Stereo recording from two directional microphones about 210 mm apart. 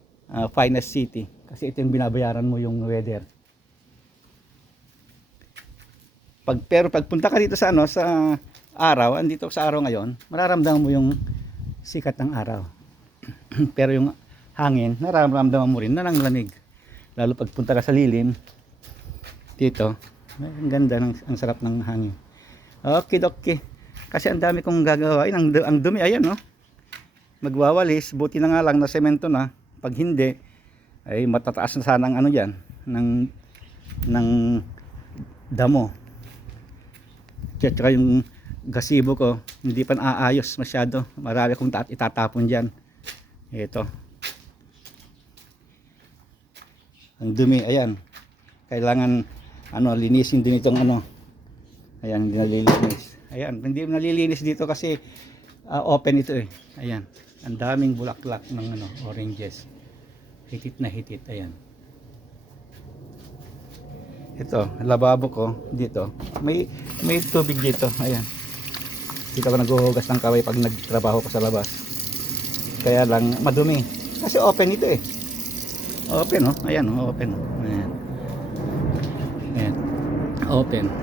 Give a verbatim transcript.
uh, finest city. Kasi ito yung binabayaran mo yung weather. Pag, pero pagpunta ka dito sa ano, sa araw, andito sa araw ngayon, mararamdaman mo yung sikat ng araw. Pero yung hangin, nararamdaman mo rin na ng lamig. Lalo pagpunta ka sa lilim, dito, ang ganda, ng, ang sarap ng hangin. Okay, okay. Kasi ang dami kong gagawain, ang, ang dumi, ayan no. Magwawalis, buti na nga lang na semento na. Pag hindi, ay matataas na sana ang ano yan, ng, ng damo. At saka yung gasibo ko, hindi pa naayos masyado. Marami kong itatapon dyan. Ito. Ang dumi, ayan. Kailangan, ano, linisin din itong ano. Ayan, hindi nalilinis. Ayan, hindi nalilinis dito kasi uh, open ito eh. Ayan, ang daming bulaklak ng ano, oranges. Hitit na hitit, ayan. Ito, lababo ko dito. May may tubig dito, ayan. Dito ako naghuhugas ng kamay pag nagtrabaho ko sa labas. Kaya lang madumi. Kasi open ito eh. Open oh, ayan oh, open. Ayan. Ayan. Open.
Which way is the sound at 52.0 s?
10° left (ahead or behind).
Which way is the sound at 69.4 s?
10° left (ahead or behind).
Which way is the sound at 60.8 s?
10° right (ahead or behind).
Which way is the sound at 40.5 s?
10° left (ahead or behind).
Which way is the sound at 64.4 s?
Centre (ahead or behind).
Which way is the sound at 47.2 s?
15° left (ahead or behind).